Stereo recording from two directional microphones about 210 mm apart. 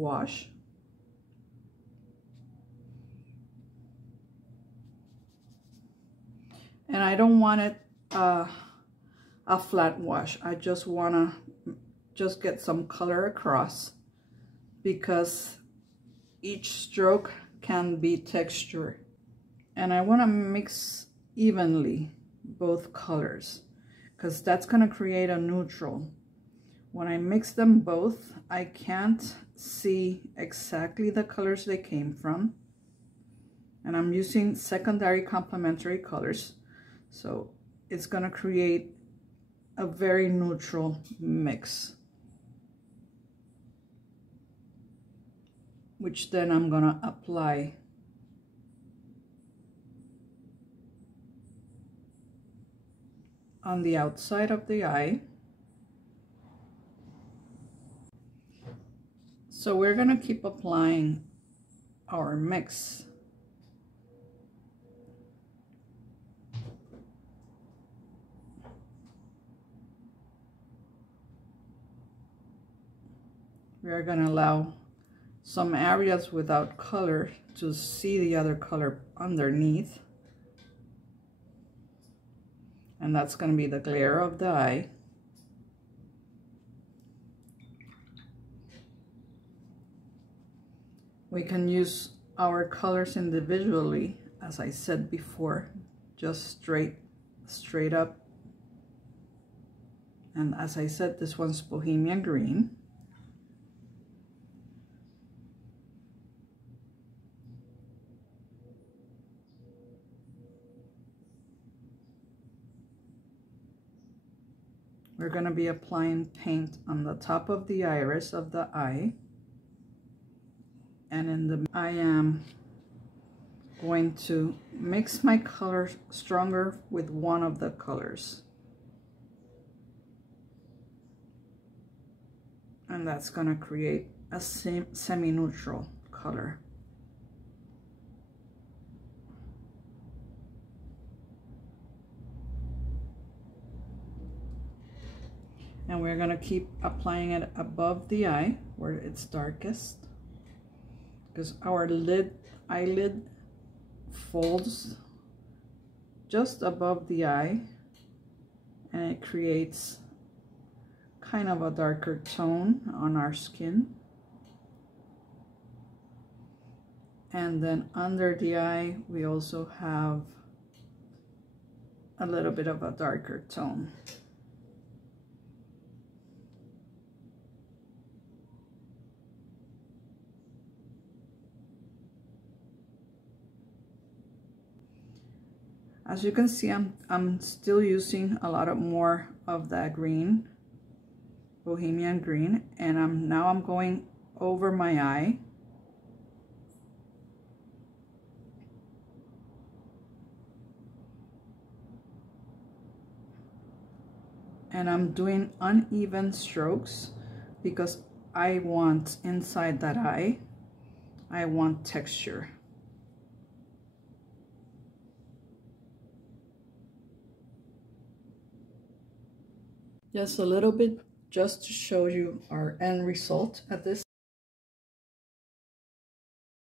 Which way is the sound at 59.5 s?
25° right (ahead or behind).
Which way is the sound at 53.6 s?
20° right (ahead or behind).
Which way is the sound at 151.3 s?
25° right (ahead or behind).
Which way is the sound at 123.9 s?
20° right (ahead or behind).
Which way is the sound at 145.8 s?
30° right (ahead or behind).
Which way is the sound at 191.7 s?
10° right (ahead or behind).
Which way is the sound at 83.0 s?
25° right (ahead or behind).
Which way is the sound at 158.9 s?
20° right (ahead or behind).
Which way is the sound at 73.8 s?
20° right (ahead or behind).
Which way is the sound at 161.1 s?
15° right (ahead or behind).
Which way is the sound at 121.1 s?
15° right (ahead or behind).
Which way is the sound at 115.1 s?
15° right (ahead or behind).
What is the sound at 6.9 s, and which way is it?
A woman's voice, 20° right (ahead or behind).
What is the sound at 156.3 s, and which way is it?
Speech, 20° right (ahead or behind).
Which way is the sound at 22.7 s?
20° right (ahead or behind).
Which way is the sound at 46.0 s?
20° right (ahead or behind).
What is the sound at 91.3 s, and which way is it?
Speech, 15° right (ahead or behind).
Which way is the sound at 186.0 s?
15° right (ahead or behind).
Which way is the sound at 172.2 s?
15° right (ahead or behind).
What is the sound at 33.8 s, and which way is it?
Speech, 15° right (ahead or behind).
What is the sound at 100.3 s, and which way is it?
Speech, 15° right (ahead or behind).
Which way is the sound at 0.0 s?
20° right (ahead or behind).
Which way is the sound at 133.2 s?
15° right (ahead or behind).